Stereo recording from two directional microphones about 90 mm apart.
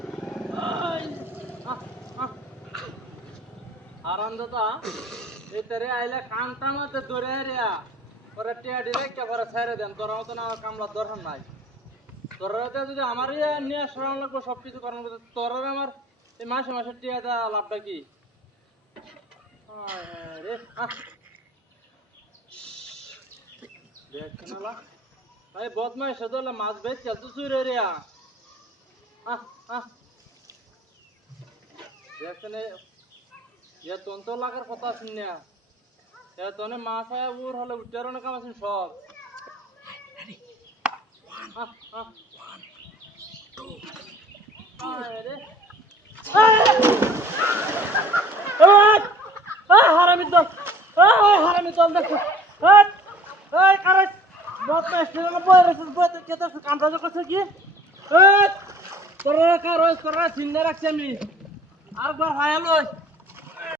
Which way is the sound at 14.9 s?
90° right.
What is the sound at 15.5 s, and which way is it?
Speech, centre (ahead or behind).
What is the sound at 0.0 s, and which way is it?
Vehicle, 5° left (ahead or behind).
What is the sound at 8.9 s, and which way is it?
Speech, 5° left (ahead or behind).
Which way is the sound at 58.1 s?
30° right (ahead or behind).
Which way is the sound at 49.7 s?
25° right (ahead or behind).